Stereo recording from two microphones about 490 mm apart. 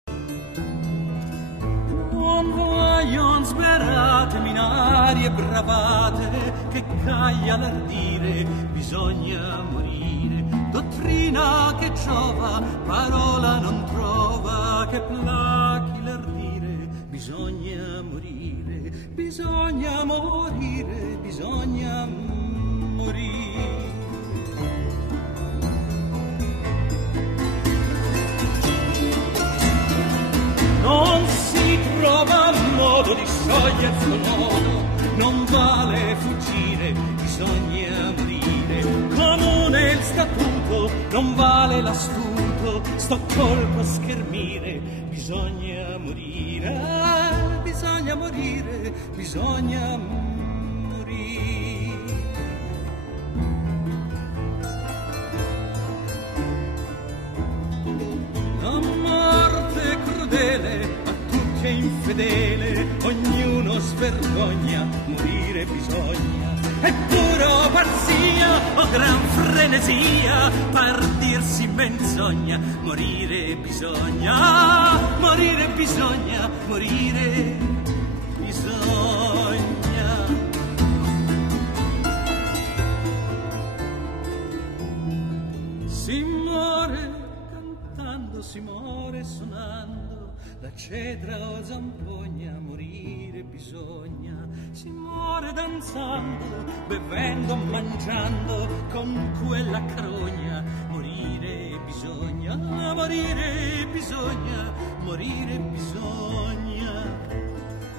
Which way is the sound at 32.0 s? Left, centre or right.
Centre.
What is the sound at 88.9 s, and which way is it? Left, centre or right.
Music, centre.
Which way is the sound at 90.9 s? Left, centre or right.
Centre.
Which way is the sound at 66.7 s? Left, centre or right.
Centre.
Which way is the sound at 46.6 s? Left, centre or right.
Centre.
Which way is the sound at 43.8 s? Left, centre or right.
Centre.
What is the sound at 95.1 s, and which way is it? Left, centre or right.
Music, right.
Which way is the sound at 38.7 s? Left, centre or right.
Right.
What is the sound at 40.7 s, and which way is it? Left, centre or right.
Music, centre.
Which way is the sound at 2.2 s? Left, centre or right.
Centre.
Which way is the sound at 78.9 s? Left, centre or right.
Right.